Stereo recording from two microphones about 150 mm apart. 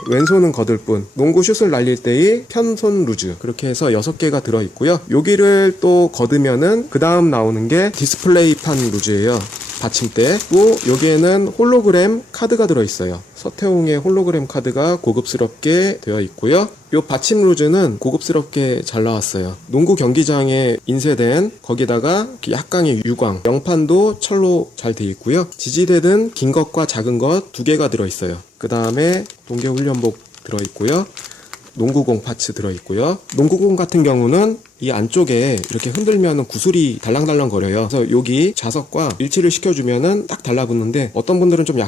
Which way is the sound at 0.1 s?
20° left (ahead or behind).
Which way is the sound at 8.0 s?
30° left (ahead or behind).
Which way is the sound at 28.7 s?
25° left (ahead or behind).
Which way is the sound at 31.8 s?
25° left (ahead or behind).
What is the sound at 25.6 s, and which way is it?
Speech, 30° left (ahead or behind).